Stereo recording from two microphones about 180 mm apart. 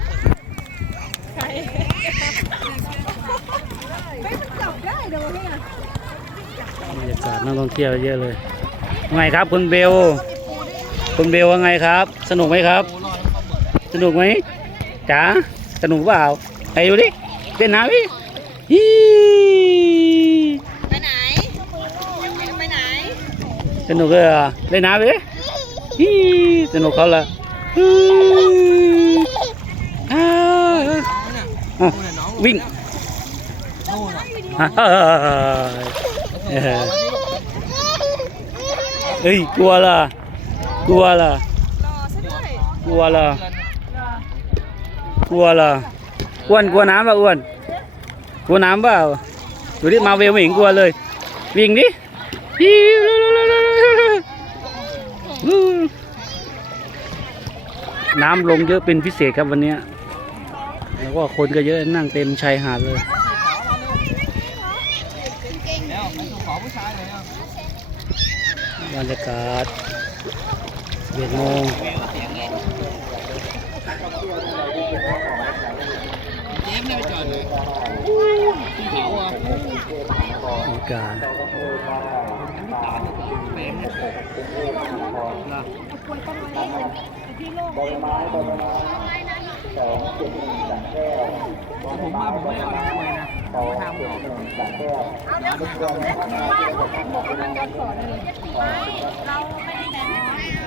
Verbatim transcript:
ใช่ไม่มันจับได้เดี๋ยวนี่บรรยากาศนักท่องเที่ยวเยอะเลยไงครับคุณเบลคุณเบลว่าไงครับสนุกไหมครับสนุกไหมจ๋าสนุกเปล่าไปดูดิเต้นน้ำดิไปไหนไปไหนสนุกเลยอ่ะเล่นน้ำไปดิสนุกเขาละวิ่งเฮ้ยกลัวล่ะกลัวล่ะกลัวล่ะกลัวล่ะอ้วนกลัวน้ำป่ะอ้วนกลัวน้ำเปล่าดูดิมาเวลไม่เห็นกลัวเลยวิ่งดิน้ำลงเยอะเป็นพิเศษครับวันนี้แล้วก็คนก็เยอะนั่งเต็มชายหาดเลยบรรยากาศเย็นโมงบรรยากาศผมมาผมไม่เอาอะไรคุยนะทำเอาเดี๋ยวว่าเราไม่ได้แต่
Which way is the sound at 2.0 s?
50° left (ahead or behind).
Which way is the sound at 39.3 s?
15° left (ahead or behind).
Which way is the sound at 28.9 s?
35° left (ahead or behind).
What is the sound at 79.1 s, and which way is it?
Run, 35° right (ahead or behind).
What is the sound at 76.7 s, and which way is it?
Rowboat, 40° right (ahead or behind).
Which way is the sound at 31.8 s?
15° left (ahead or behind).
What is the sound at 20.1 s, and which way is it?
Run, 5° left (ahead or behind).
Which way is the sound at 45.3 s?
5° left (ahead or behind).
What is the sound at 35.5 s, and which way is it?
Splash, 5° right (ahead or behind).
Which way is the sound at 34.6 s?
5° left (ahead or behind).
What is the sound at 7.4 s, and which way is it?
Speech, 5° left (ahead or behind).